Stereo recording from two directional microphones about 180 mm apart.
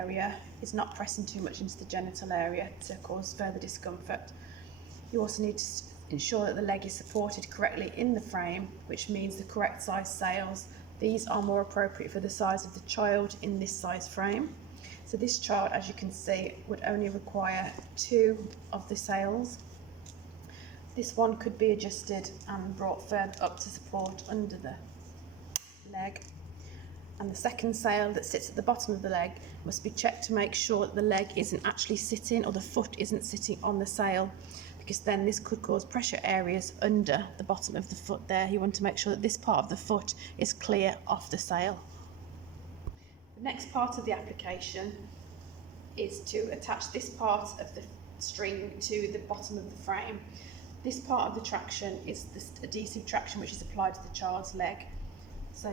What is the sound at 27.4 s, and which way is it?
A woman's voice, 90° right.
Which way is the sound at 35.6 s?
70° right (ahead or behind).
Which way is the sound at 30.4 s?
90° right.